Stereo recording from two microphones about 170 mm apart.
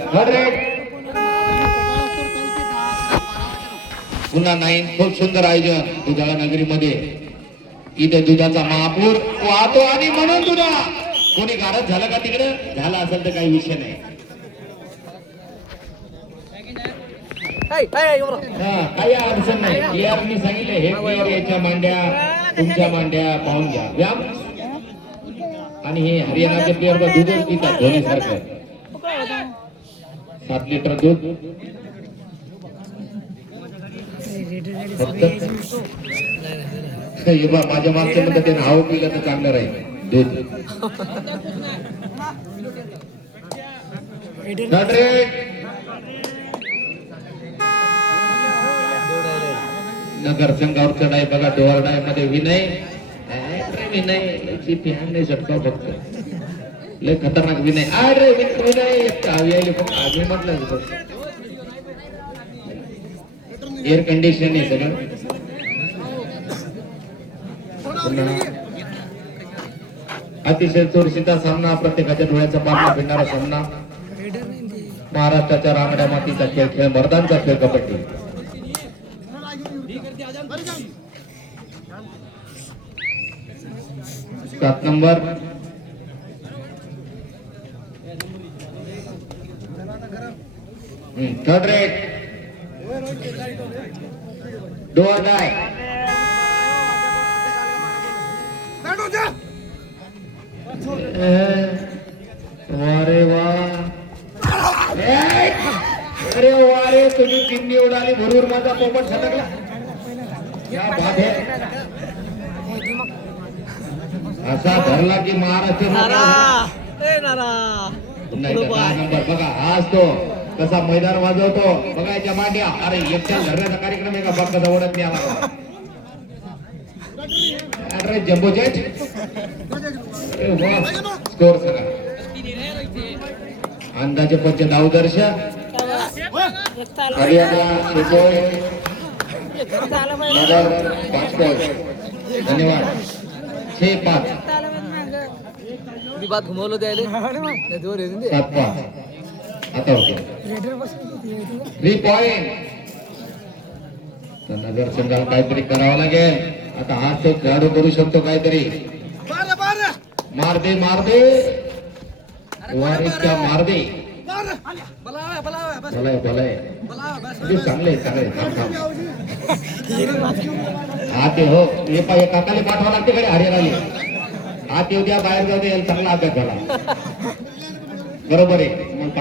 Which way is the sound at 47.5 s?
90° left.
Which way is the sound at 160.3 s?
75° left (ahead or behind).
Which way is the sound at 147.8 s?
10° left (ahead or behind).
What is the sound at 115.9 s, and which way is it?
A man's voice, 35° left (ahead or behind).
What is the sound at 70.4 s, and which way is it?
A man's voice, 80° left.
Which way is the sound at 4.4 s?
70° left (ahead or behind).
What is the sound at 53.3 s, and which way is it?
A man's voice, 75° left (ahead or behind).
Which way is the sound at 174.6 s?
60° left (ahead or behind).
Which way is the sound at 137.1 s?
70° left (ahead or behind).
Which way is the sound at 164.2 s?
Centre (ahead or behind).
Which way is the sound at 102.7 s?
90° left.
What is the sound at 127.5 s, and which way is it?
Bird, 45° right (ahead or behind).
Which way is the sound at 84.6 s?
65° left (ahead or behind).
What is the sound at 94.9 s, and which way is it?
Music, 90° left.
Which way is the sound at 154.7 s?
70° left (ahead or behind).